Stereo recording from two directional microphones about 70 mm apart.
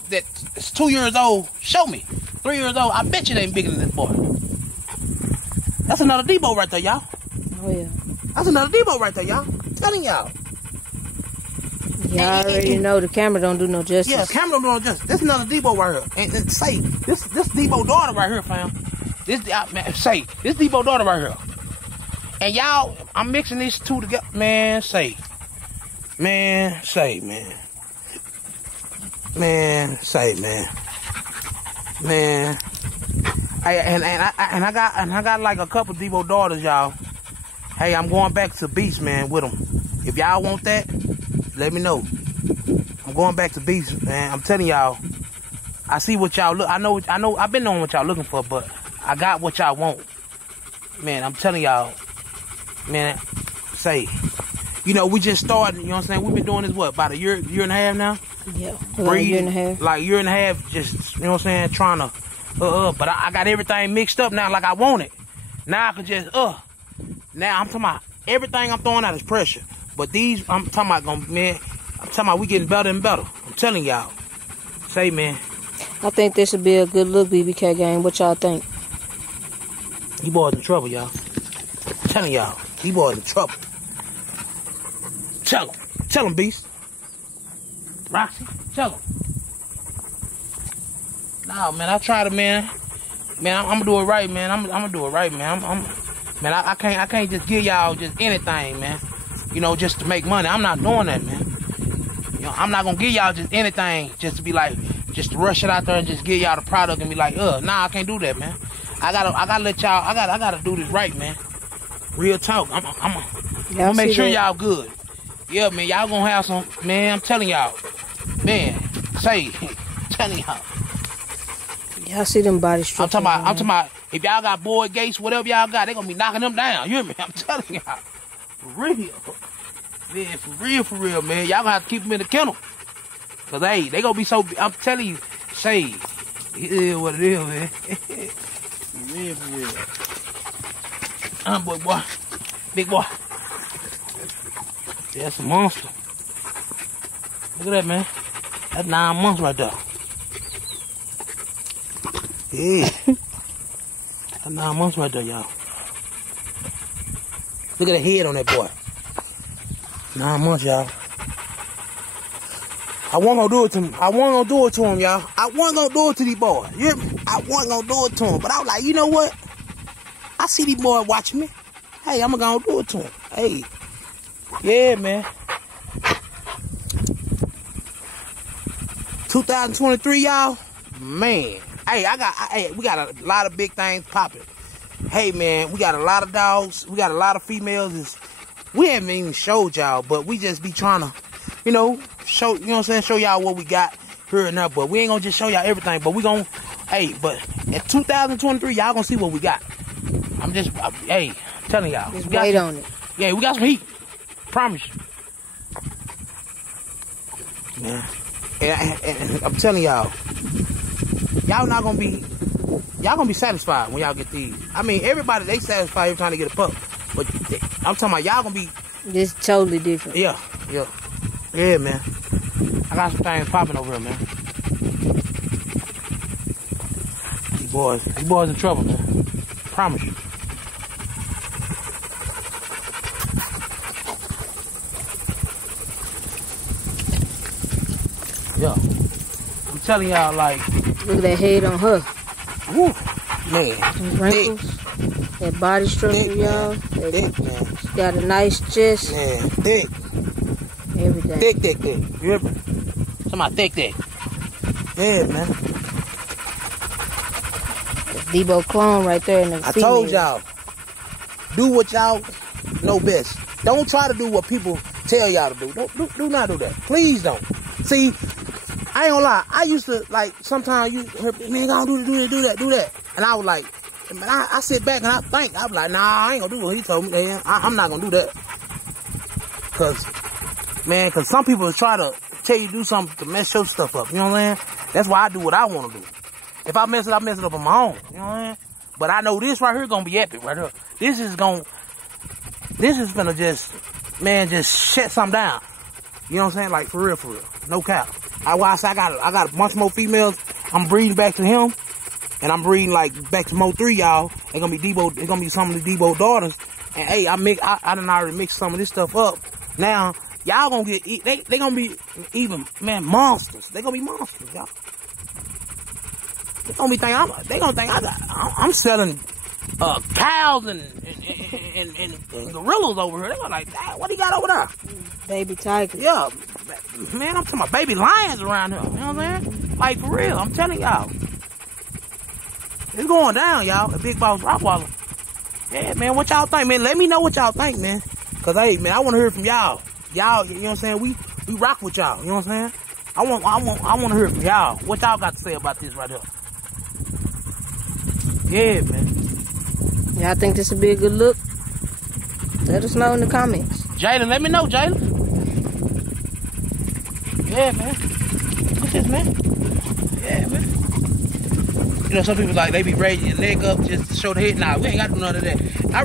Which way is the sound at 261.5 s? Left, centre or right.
Right.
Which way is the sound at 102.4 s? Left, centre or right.
Centre.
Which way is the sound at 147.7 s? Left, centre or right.
Left.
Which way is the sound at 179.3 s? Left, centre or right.
Left.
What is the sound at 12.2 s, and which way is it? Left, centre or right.
Speech, left.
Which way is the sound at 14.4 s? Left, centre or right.
Left.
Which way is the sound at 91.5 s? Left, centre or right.
Centre.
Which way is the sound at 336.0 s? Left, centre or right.
Right.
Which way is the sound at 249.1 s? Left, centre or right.
Right.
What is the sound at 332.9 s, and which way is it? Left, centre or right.
Speech, right.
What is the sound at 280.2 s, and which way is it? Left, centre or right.
Dog, right.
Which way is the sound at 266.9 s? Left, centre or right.
Right.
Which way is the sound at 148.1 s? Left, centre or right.
Centre.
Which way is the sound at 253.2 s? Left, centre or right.
Centre.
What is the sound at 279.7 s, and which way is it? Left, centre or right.
Speech, right.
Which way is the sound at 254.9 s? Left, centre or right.
Right.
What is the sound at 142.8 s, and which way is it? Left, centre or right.
Dog, left.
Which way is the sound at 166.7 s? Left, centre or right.
Left.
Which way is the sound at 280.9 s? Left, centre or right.
Right.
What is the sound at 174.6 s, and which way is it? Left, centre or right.
Speech, left.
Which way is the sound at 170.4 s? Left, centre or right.
Left.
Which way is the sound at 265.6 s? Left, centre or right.
Right.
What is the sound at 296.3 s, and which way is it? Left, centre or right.
Speech, right.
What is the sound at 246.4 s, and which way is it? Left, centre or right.
Speech, right.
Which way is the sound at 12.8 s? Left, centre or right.
Centre.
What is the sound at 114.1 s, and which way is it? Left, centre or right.
Speech, left.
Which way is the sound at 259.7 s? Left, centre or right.
Right.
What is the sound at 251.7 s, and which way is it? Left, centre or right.
Speech, right.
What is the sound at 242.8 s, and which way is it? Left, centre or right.
Dog, right.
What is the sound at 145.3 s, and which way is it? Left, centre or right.
Speech, left.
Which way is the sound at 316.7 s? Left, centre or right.
Right.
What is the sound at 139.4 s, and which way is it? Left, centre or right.
Speech, centre.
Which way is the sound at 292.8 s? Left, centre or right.
Right.